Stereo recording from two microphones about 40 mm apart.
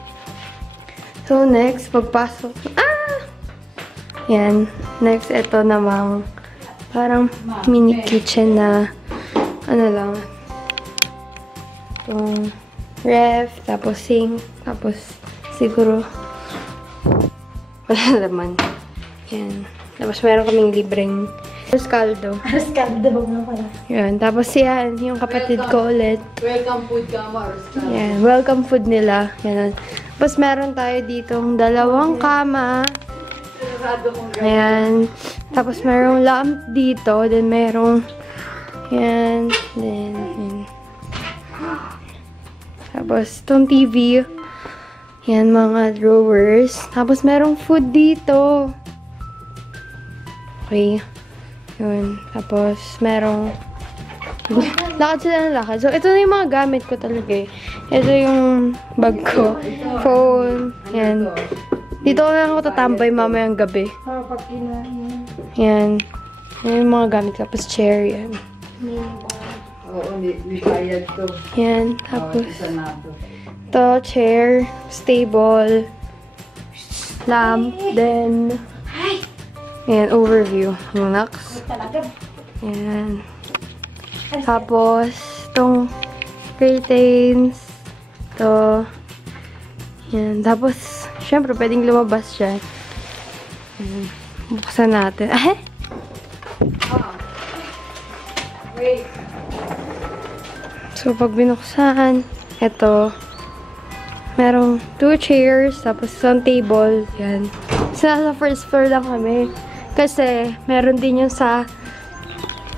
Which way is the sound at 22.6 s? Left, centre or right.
Centre.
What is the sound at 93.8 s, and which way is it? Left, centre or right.
Music, left.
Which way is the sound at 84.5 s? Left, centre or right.
Centre.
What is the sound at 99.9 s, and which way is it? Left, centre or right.
Music, centre.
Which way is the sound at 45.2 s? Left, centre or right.
Centre.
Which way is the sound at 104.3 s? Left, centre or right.
Centre.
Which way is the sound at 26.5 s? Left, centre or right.
Centre.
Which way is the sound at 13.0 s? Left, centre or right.
Centre.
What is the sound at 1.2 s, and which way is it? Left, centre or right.
A woman's voice, centre.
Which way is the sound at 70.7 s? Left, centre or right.
Centre.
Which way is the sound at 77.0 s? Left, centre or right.
Centre.